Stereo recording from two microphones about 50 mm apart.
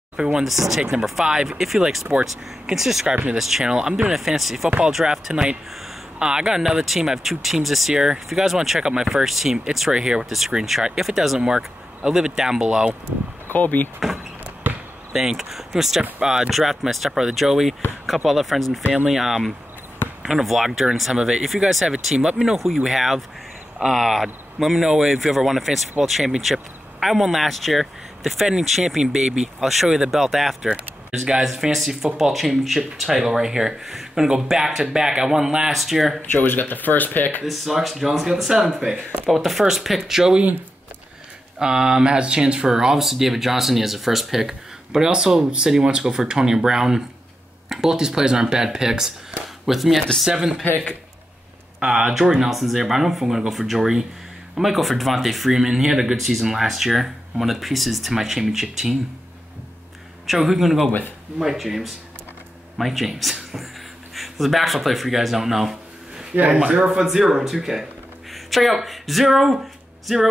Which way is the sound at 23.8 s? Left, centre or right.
Centre.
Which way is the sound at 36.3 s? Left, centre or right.
Left.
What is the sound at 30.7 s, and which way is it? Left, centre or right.
Speech, centre.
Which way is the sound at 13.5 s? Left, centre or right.
Left.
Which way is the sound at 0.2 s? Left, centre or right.
Centre.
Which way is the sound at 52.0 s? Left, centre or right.
Centre.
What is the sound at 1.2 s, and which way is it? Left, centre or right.
Speech, centre.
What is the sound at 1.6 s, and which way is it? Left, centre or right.
Speech, centre.